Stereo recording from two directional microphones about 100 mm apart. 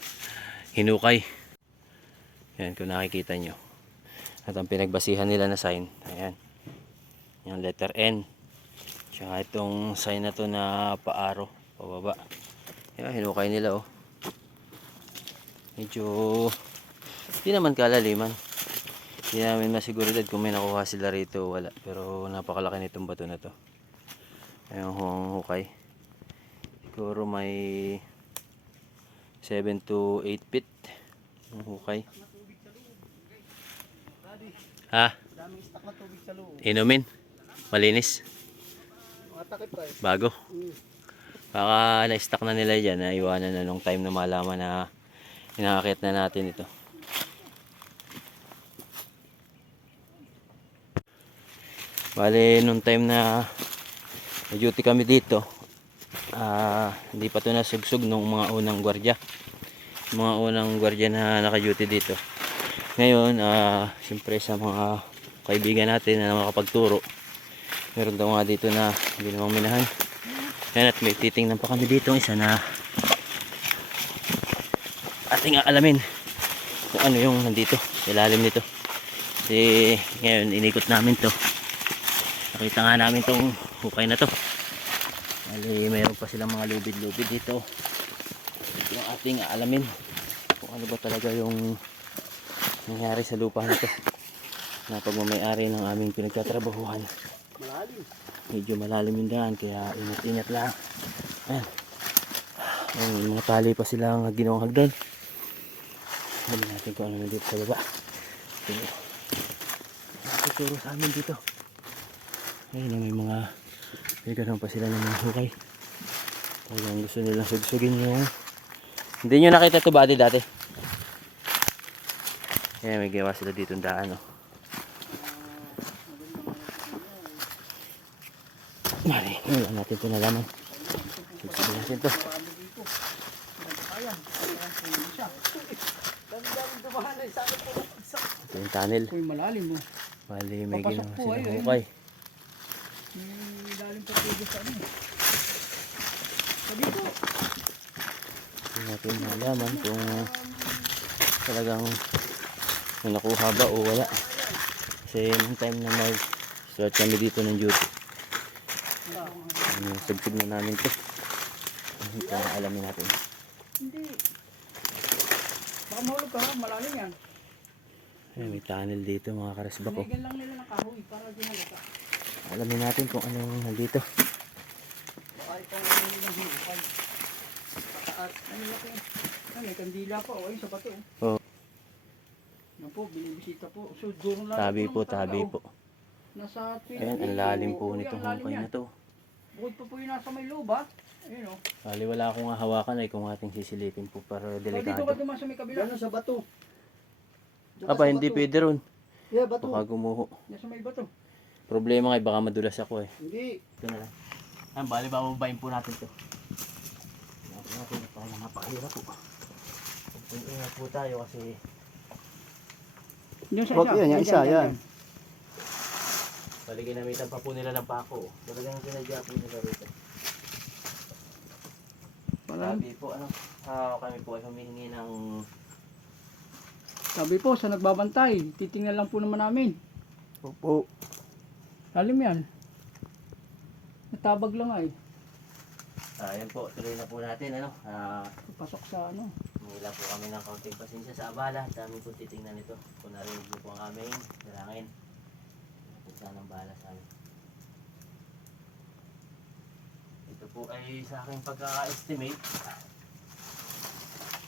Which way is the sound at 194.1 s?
20° left (ahead or behind).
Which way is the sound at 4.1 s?
25° right (ahead or behind).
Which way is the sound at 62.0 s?
5° right (ahead or behind).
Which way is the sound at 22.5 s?
10° right (ahead or behind).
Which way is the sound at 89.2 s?
90° left.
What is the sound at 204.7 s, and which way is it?
Speech, centre (ahead or behind).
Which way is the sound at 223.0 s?
Centre (ahead or behind).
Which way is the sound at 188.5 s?
15° right (ahead or behind).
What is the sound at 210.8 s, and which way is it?
Speech, 5° left (ahead or behind).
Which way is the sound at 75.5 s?
10° right (ahead or behind).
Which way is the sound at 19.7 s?
10° right (ahead or behind).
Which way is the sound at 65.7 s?
35° right (ahead or behind).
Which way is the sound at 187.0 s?
30° left (ahead or behind).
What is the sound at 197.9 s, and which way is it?
Speech, 20° left (ahead or behind).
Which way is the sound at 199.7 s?
25° left (ahead or behind).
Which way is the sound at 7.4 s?
20° right (ahead or behind).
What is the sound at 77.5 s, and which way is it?
Speech, 15° right (ahead or behind).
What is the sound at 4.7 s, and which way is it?
Speech, 35° right (ahead or behind).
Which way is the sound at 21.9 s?
20° left (ahead or behind).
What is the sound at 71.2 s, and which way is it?
Speech, 25° right (ahead or behind).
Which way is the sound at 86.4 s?
15° left (ahead or behind).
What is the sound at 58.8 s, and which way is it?
Speech, 40° right (ahead or behind).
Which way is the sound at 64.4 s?
20° right (ahead or behind).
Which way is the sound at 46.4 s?
10° right (ahead or behind).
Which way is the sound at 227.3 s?
55° left (ahead or behind).